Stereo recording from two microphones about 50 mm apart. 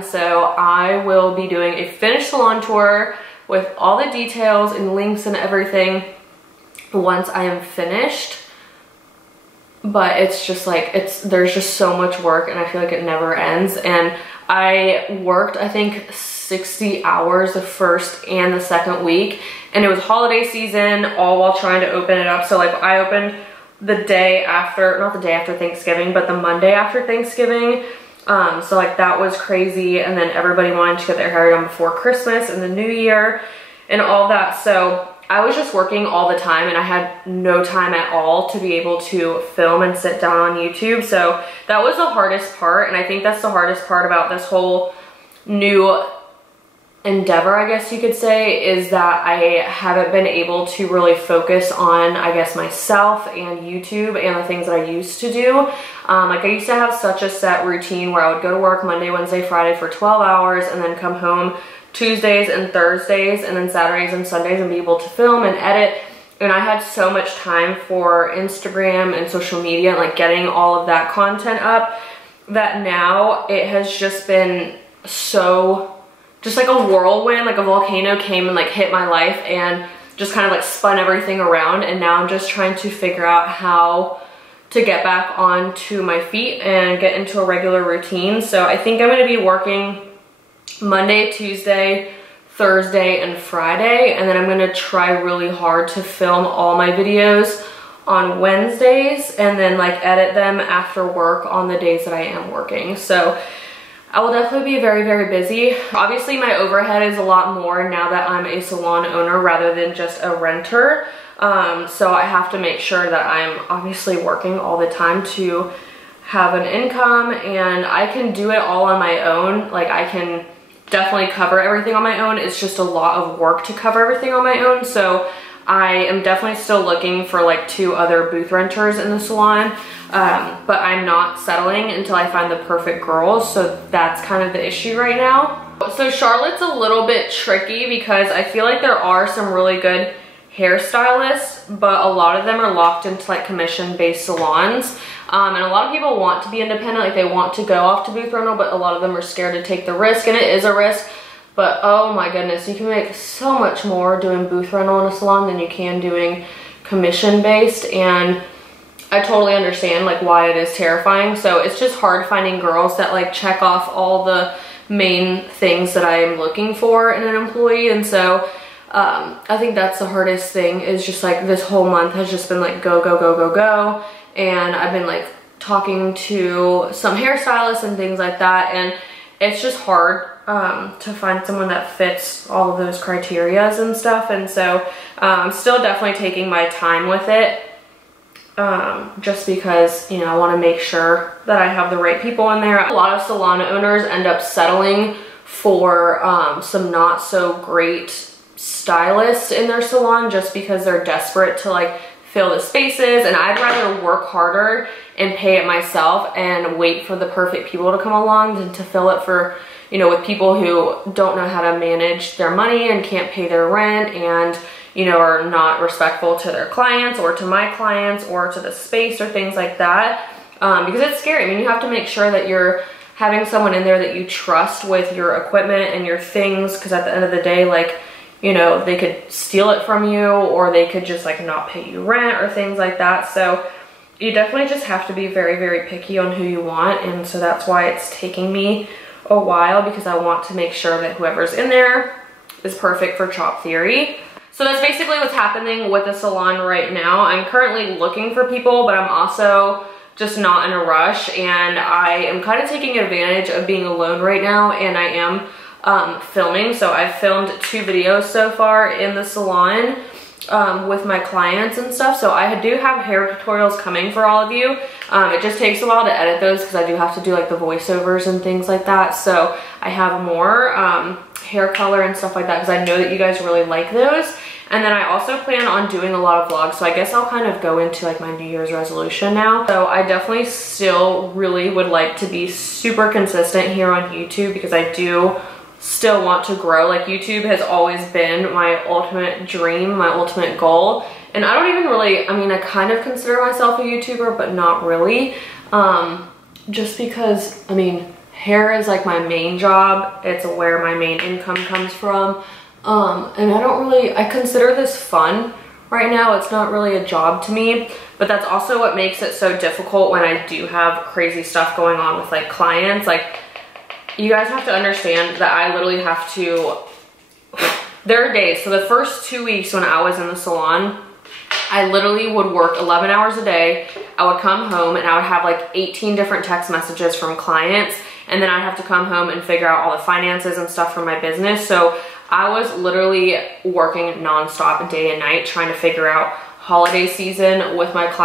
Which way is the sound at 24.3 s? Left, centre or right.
Centre.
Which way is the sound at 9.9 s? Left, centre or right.
Centre.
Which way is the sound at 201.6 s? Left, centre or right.
Centre.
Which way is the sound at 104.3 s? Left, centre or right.
Centre.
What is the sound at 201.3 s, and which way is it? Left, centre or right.
Speech, centre.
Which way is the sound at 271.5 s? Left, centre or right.
Centre.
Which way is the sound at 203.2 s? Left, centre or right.
Centre.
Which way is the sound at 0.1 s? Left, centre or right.
Centre.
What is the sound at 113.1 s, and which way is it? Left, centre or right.
Speech, centre.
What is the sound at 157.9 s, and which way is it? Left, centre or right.
Speech, centre.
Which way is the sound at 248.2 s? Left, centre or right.
Centre.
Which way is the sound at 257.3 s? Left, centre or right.
Left.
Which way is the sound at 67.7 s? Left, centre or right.
Centre.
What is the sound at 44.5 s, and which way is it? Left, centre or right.
Speech, centre.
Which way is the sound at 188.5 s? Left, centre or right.
Centre.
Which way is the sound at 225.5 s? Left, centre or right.
Centre.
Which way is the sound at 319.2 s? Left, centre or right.
Centre.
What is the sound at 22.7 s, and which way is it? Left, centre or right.
Speech, centre.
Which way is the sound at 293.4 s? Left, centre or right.
Centre.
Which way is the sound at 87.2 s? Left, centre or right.
Centre.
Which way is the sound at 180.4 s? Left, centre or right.
Centre.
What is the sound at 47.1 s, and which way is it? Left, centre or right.
Speech, centre.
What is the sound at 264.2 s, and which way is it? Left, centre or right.
Speech, centre.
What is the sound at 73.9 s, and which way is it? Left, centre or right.
Speech, centre.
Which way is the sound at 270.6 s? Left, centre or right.
Centre.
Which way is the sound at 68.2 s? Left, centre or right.
Centre.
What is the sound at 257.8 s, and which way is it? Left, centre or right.
Speech, centre.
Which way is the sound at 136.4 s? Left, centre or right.
Centre.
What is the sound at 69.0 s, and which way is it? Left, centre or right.
Speech, centre.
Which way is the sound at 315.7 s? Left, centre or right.
Centre.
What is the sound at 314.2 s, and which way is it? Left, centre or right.
Speech, centre.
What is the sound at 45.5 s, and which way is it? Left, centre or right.
Speech, centre.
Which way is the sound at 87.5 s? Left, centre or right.
Centre.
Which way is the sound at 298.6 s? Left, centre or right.
Centre.